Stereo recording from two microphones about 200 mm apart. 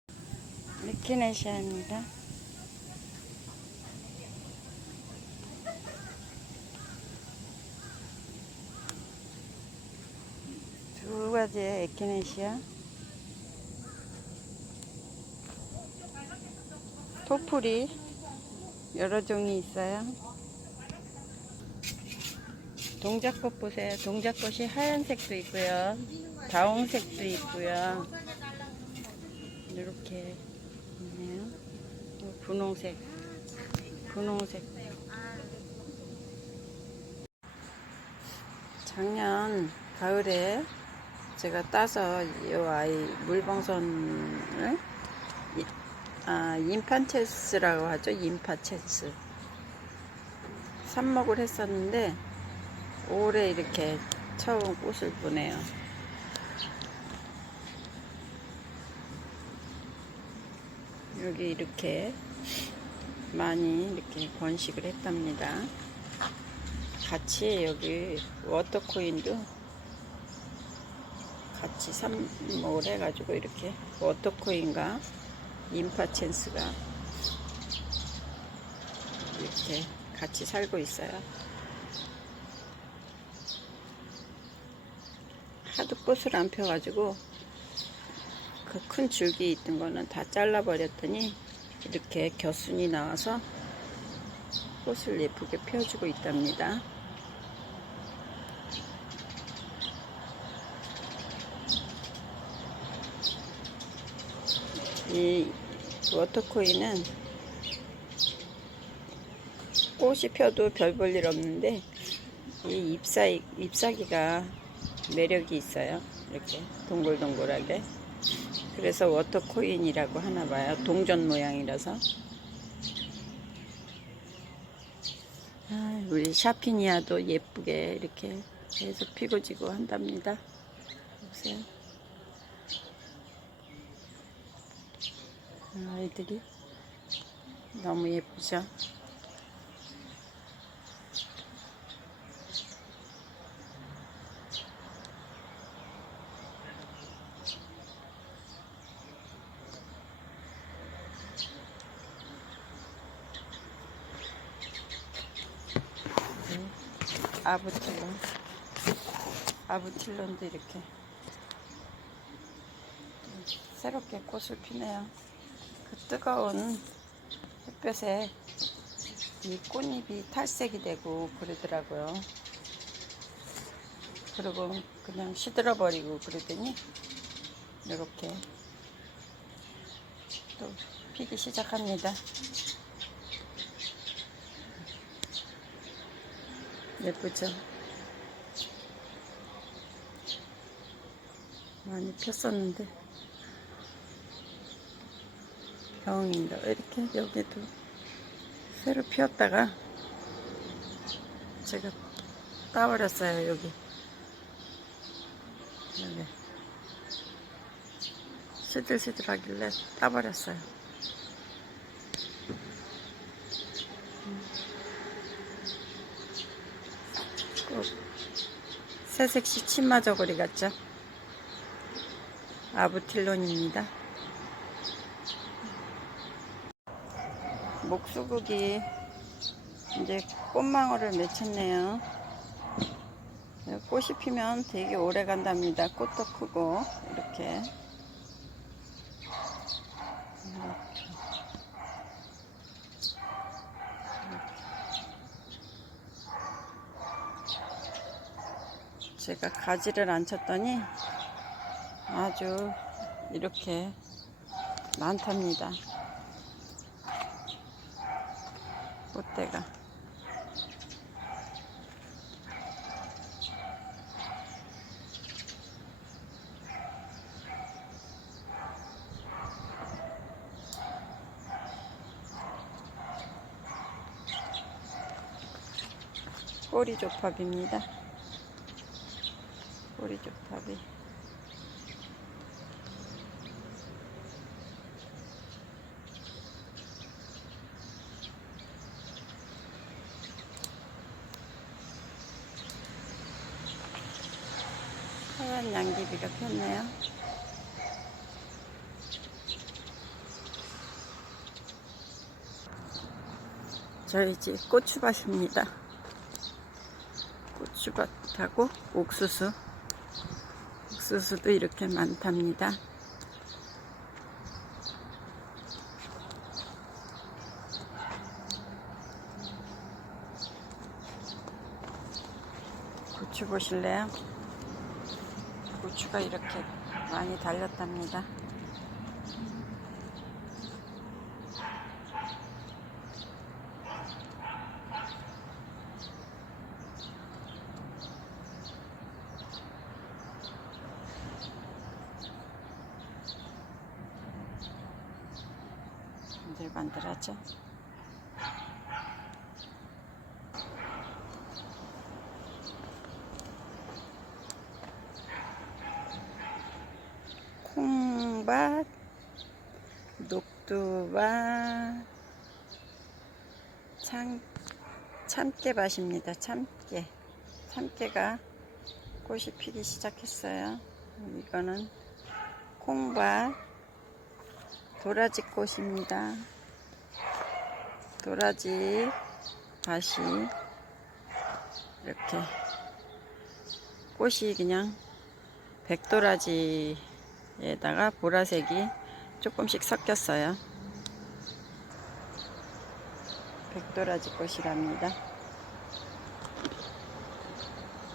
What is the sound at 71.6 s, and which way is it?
Speech, 15° right (ahead or behind).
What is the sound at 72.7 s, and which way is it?
Speech, centre (ahead or behind).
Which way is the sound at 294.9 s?
Centre (ahead or behind).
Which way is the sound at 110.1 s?
Centre (ahead or behind).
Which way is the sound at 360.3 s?
5° right (ahead or behind).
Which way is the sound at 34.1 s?
5° left (ahead or behind).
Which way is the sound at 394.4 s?
Centre (ahead or behind).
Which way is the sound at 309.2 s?
10° left (ahead or behind).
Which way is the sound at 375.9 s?
15° left (ahead or behind).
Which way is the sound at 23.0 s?
Centre (ahead or behind).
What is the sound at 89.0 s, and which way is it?
Speech, centre (ahead or behind).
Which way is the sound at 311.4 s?
10° left (ahead or behind).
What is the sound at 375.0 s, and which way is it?
Speech, centre (ahead or behind).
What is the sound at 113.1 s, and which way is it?
Speech, 5° right (ahead or behind).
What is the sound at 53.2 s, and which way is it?
A woman's voice, centre (ahead or behind).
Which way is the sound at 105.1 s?
Centre (ahead or behind).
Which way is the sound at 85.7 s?
10° right (ahead or behind).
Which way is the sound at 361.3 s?
Centre (ahead or behind).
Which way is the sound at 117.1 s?
Centre (ahead or behind).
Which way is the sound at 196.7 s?
15° left (ahead or behind).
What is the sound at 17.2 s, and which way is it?
Cricket, centre (ahead or behind).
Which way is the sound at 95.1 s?
5° right (ahead or behind).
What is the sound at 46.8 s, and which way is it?
A woman's voice, centre (ahead or behind).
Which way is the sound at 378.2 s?
5° left (ahead or behind).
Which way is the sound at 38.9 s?
5° left (ahead or behind).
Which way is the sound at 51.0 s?
Centre (ahead or behind).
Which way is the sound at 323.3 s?
Centre (ahead or behind).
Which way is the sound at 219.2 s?
10° left (ahead or behind).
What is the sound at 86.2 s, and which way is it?
Speech, 15° right (ahead or behind).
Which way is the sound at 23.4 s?
Centre (ahead or behind).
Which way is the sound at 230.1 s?
5° left (ahead or behind).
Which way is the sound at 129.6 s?
15° right (ahead or behind).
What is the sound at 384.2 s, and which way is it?
Speech, centre (ahead or behind).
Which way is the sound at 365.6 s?
Centre (ahead or behind).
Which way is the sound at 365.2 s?
15° left (ahead or behind).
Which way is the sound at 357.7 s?
Centre (ahead or behind).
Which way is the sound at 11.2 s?
5° left (ahead or behind).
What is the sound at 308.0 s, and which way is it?
Speech, 5° left (ahead or behind).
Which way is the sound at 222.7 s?
10° left (ahead or behind).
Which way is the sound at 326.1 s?
Centre (ahead or behind).